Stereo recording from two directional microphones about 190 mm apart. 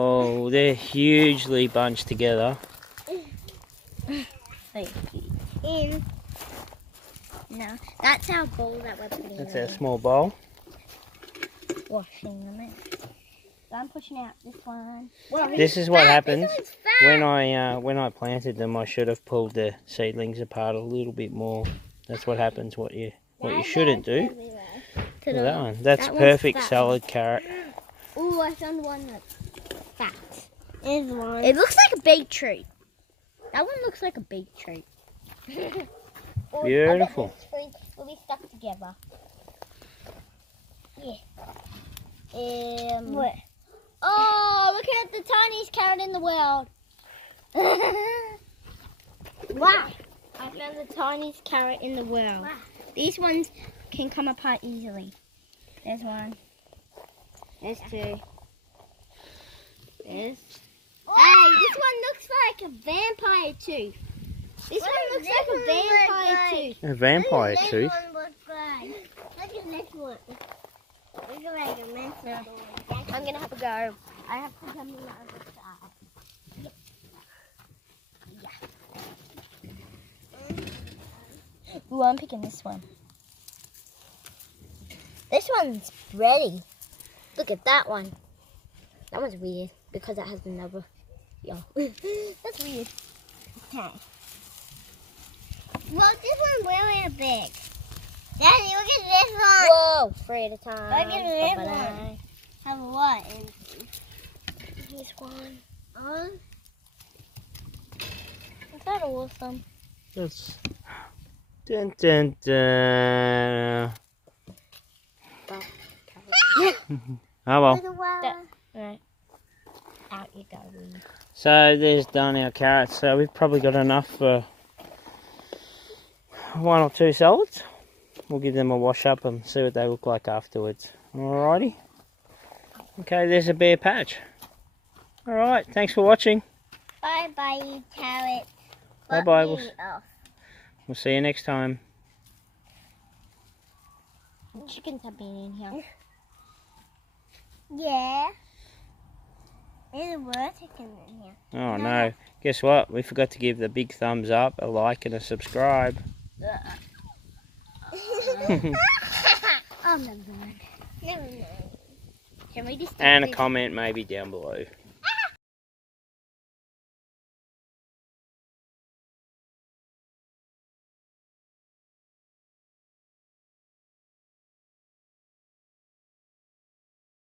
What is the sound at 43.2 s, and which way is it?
Speech, 35° left (ahead or behind).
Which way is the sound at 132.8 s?
15° left (ahead or behind).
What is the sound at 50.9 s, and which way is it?
A woman's voice, 25° right (ahead or behind).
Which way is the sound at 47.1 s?
40° left (ahead or behind).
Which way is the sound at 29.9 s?
45° left (ahead or behind).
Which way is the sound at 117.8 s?
15° right (ahead or behind).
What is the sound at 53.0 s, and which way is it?
A child's voice, 50° right (ahead or behind).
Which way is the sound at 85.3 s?
20° right (ahead or behind).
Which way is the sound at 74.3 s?
15° right (ahead or behind).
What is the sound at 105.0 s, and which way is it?
Speech, 10° right (ahead or behind).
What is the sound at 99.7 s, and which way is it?
Speech, 20° right (ahead or behind).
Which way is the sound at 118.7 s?
Centre (ahead or behind).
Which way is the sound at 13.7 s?
25° left (ahead or behind).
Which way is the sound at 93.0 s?
10° right (ahead or behind).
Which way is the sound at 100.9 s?
45° right (ahead or behind).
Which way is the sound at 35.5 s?
45° left (ahead or behind).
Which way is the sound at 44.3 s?
25° left (ahead or behind).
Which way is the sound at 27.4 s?
60° left (ahead or behind).